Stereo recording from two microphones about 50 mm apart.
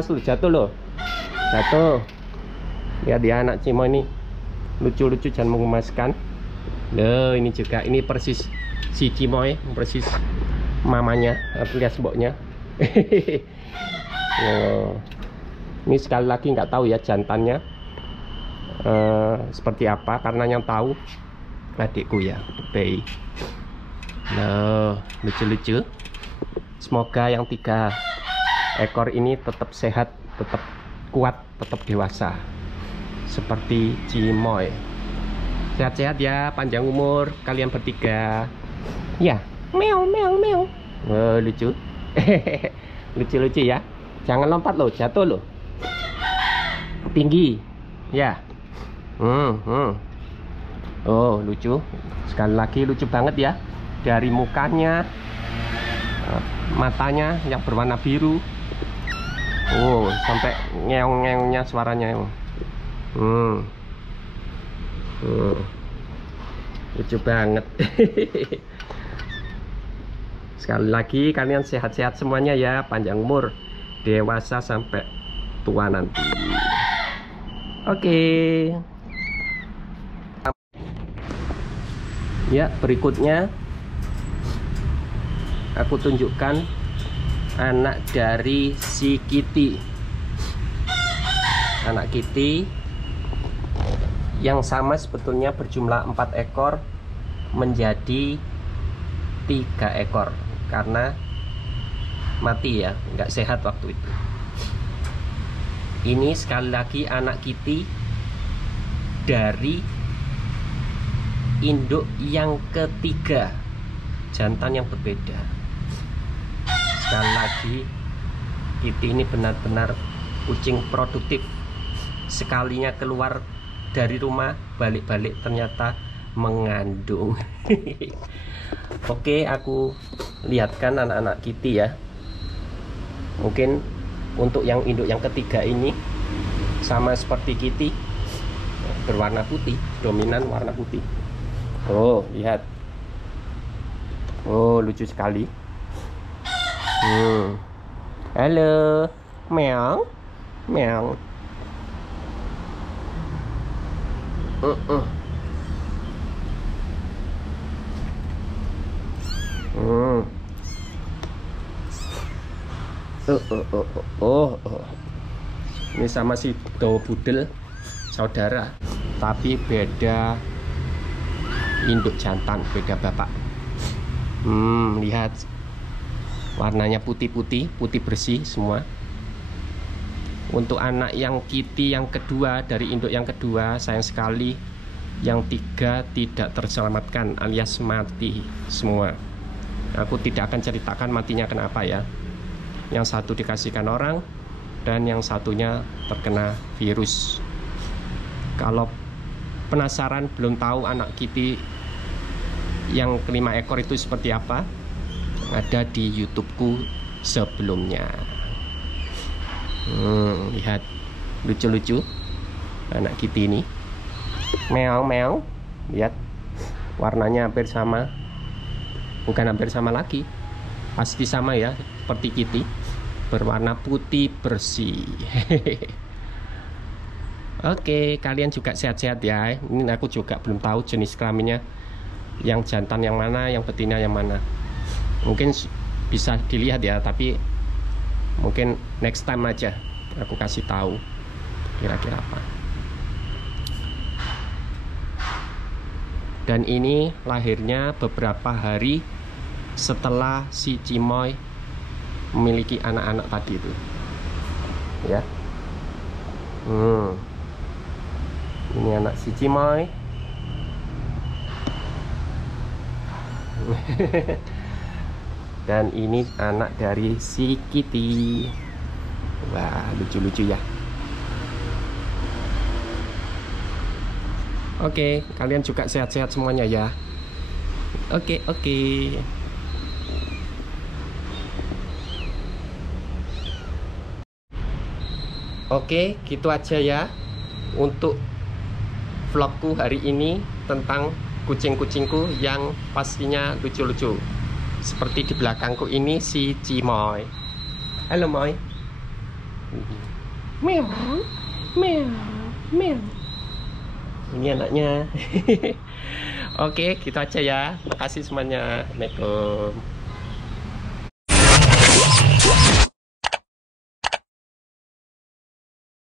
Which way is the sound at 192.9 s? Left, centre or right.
Left.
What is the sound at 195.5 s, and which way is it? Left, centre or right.
Speech, left.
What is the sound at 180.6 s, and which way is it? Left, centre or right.
Speech, left.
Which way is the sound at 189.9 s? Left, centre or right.
Left.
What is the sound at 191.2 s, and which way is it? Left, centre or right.
Speech, left.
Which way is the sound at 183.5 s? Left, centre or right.
Left.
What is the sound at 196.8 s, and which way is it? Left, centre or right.
Speech, left.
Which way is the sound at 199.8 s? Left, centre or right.
Left.